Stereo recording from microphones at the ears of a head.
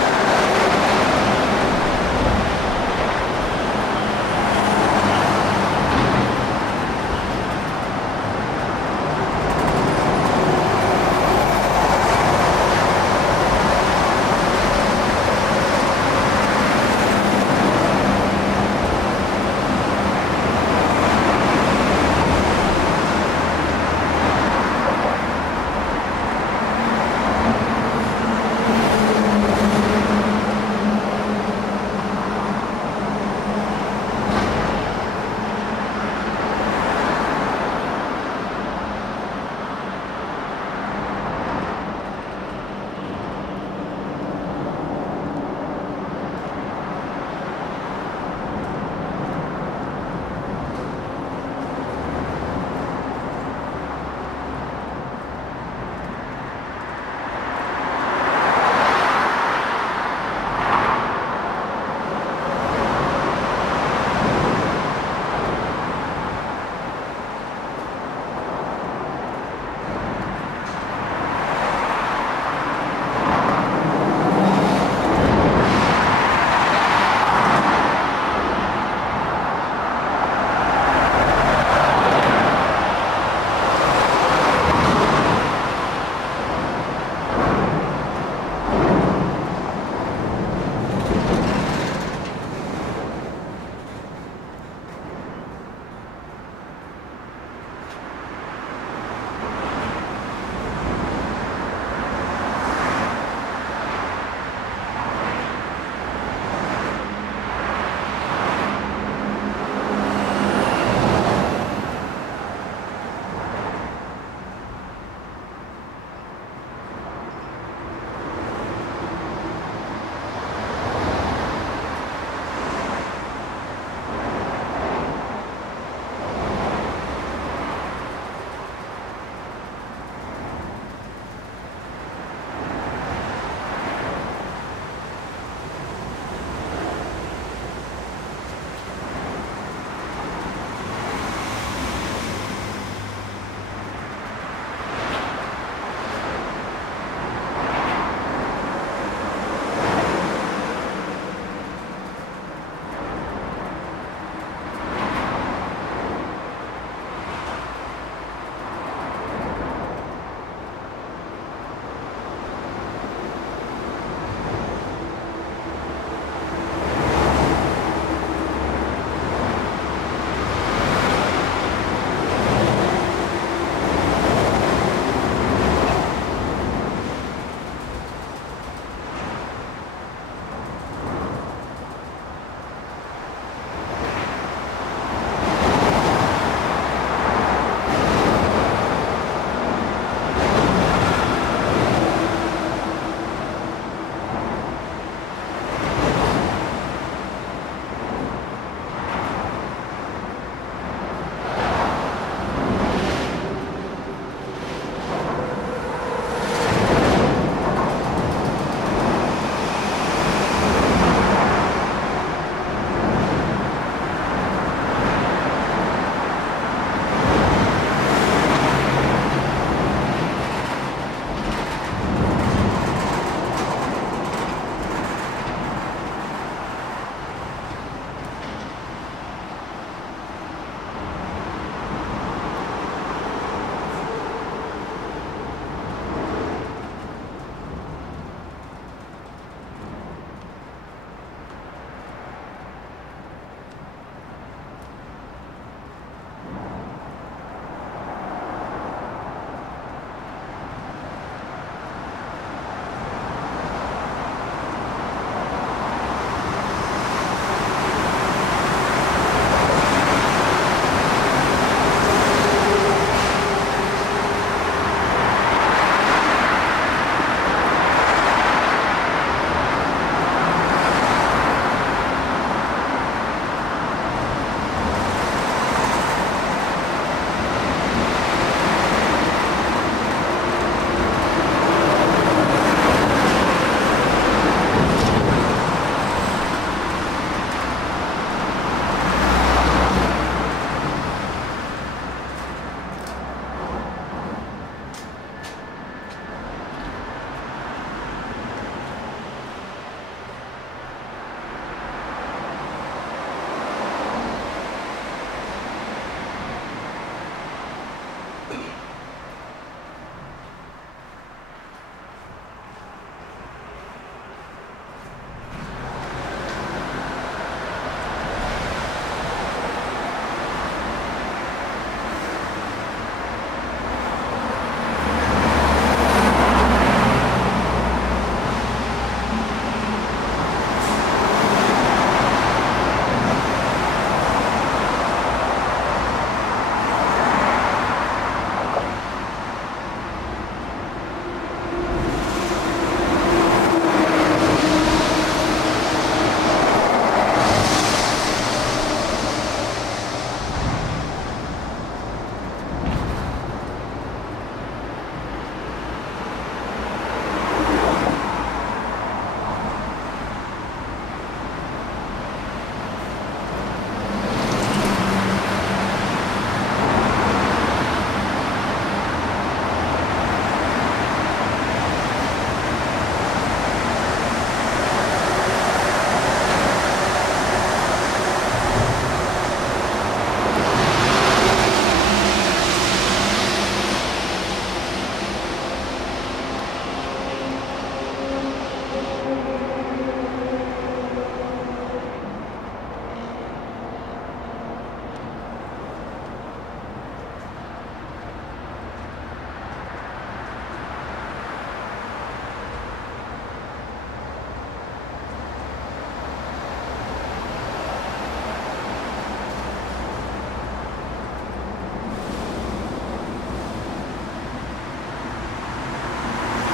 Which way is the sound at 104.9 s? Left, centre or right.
Right.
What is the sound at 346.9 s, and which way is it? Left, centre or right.
Train, left.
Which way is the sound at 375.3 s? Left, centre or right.
Centre.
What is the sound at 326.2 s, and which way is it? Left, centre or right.
Vehicle, centre.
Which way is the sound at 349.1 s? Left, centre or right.
Left.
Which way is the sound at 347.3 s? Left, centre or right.
Left.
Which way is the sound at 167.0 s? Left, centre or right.
Left.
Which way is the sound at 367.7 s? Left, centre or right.
Centre.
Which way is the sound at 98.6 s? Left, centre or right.
Right.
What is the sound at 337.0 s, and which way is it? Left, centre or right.
Vehicle, left.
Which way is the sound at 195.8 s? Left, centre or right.
Left.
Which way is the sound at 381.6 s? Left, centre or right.
Right.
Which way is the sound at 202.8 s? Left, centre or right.
Centre.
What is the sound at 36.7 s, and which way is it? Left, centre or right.
Vehicle, left.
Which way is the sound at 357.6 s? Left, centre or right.
Left.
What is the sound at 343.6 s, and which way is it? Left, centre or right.
Vehicle, left.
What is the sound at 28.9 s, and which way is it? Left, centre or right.
Vehicle, left.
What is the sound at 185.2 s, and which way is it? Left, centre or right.
Waves, left.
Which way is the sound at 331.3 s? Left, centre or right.
Left.